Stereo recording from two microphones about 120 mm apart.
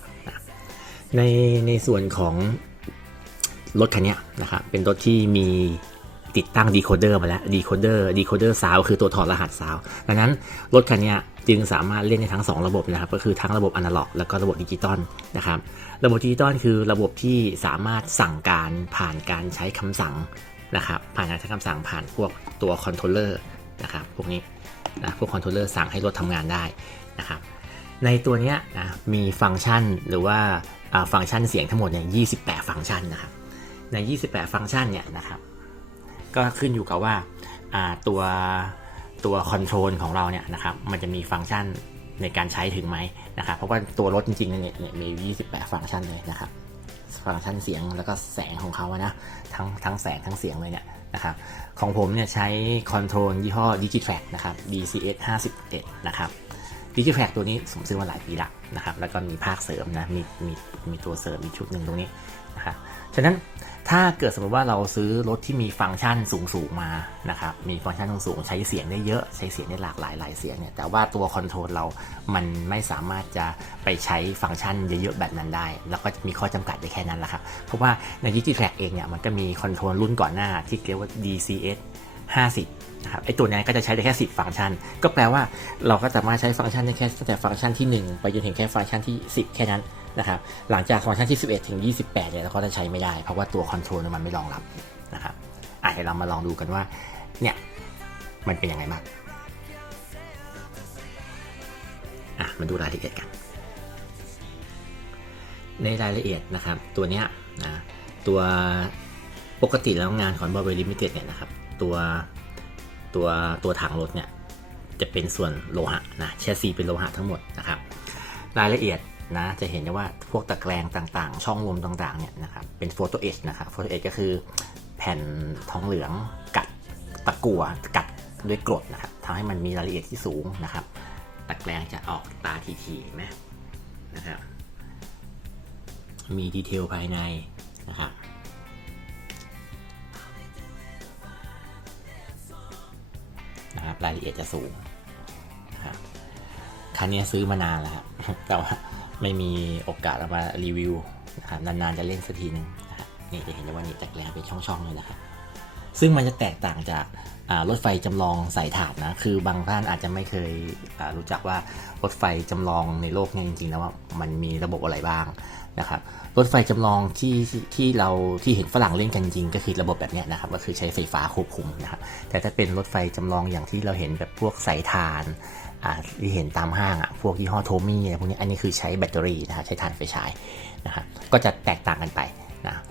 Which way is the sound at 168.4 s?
35° right (ahead or behind).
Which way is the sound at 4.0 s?
35° right (ahead or behind).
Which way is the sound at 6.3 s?
15° right (ahead or behind).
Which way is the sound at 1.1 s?
5° right (ahead or behind).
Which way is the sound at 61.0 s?
20° right (ahead or behind).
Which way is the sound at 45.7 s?
35° right (ahead or behind).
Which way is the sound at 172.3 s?
25° right (ahead or behind).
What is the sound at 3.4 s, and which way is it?
Music, 30° right (ahead or behind).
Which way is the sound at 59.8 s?
10° right (ahead or behind).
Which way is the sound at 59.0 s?
20° right (ahead or behind).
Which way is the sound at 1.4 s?
20° right (ahead or behind).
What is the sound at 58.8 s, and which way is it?
Speech, 5° right (ahead or behind).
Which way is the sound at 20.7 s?
Centre (ahead or behind).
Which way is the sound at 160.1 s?
30° right (ahead or behind).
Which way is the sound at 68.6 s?
15° right (ahead or behind).